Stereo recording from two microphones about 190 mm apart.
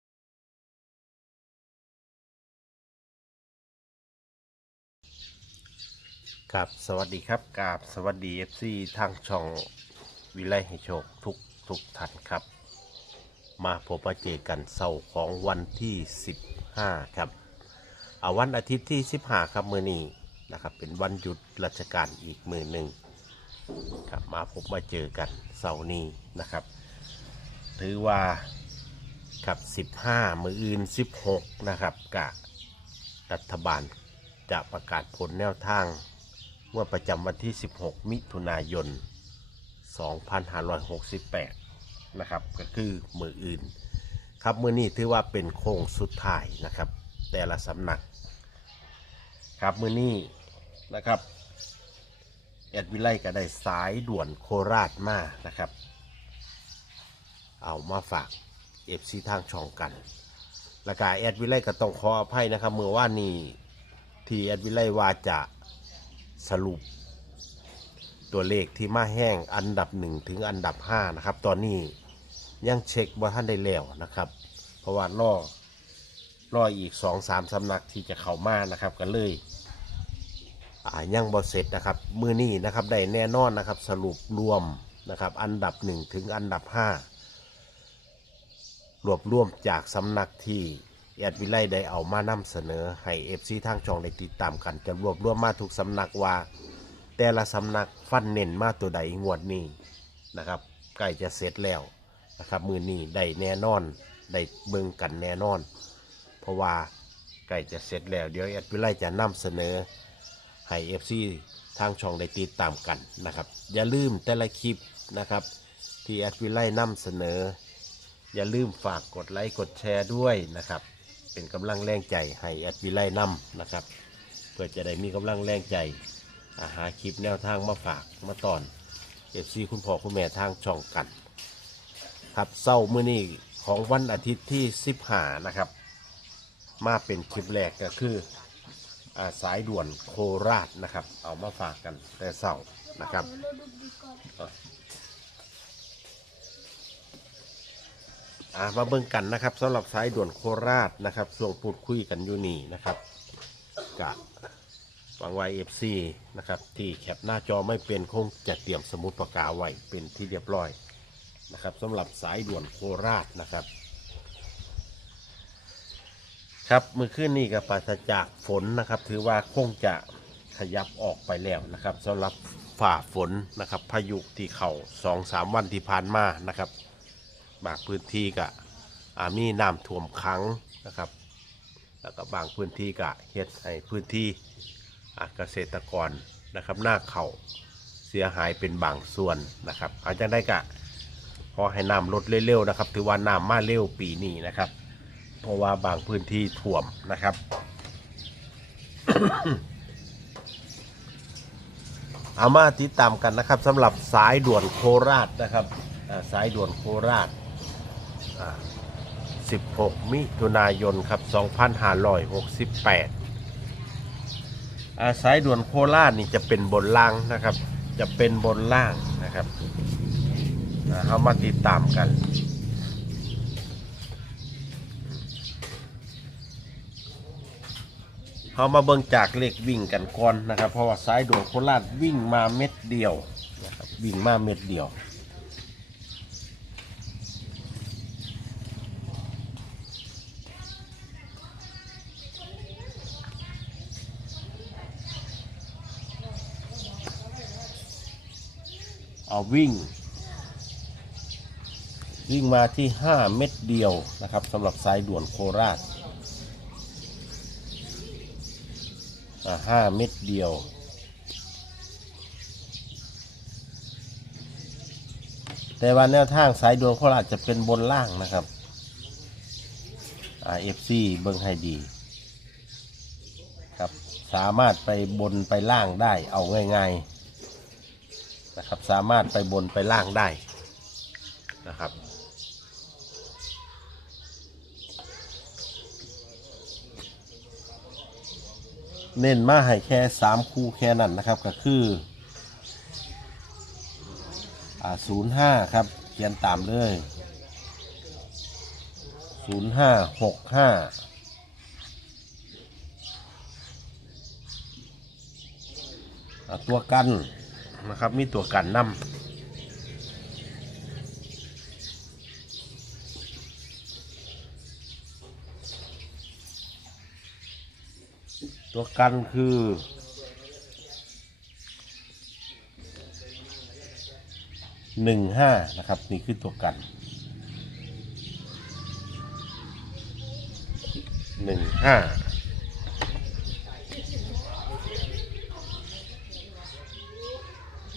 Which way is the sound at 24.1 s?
10° left (ahead or behind).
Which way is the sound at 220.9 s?
10° right (ahead or behind).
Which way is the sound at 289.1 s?
20° left (ahead or behind).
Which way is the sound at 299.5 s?
30° left (ahead or behind).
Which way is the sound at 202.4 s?
20° right (ahead or behind).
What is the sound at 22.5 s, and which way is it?
Bird, 15° left (ahead or behind).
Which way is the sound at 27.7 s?
Centre (ahead or behind).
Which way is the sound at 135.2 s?
15° left (ahead or behind).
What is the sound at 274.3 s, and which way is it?
Speech, 25° left (ahead or behind).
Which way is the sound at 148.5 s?
15° left (ahead or behind).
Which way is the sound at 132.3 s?
20° left (ahead or behind).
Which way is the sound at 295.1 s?
25° left (ahead or behind).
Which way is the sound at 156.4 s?
25° left (ahead or behind).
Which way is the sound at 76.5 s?
20° left (ahead or behind).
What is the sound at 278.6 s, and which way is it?
Speech, 25° left (ahead or behind).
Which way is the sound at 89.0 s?
15° left (ahead or behind).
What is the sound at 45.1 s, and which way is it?
Speech, 15° left (ahead or behind).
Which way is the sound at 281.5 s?
Centre (ahead or behind).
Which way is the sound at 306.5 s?
25° left (ahead or behind).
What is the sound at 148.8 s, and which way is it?
Speech, centre (ahead or behind).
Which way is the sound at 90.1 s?
20° left (ahead or behind).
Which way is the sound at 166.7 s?
Centre (ahead or behind).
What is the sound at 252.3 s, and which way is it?
Speech, 30° left (ahead or behind).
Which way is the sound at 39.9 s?
15° left (ahead or behind).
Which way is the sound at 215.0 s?
Centre (ahead or behind).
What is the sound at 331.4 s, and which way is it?
Speech, centre (ahead or behind).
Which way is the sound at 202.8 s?
20° right (ahead or behind).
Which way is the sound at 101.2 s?
15° left (ahead or behind).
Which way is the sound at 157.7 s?
25° left (ahead or behind).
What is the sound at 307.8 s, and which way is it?
Speech, 5° left (ahead or behind).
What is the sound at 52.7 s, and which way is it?
Speech, 25° left (ahead or behind).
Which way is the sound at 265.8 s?
25° left (ahead or behind).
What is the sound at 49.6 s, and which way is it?
Speech, 5° left (ahead or behind).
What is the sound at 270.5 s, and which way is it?
Speech, 25° left (ahead or behind).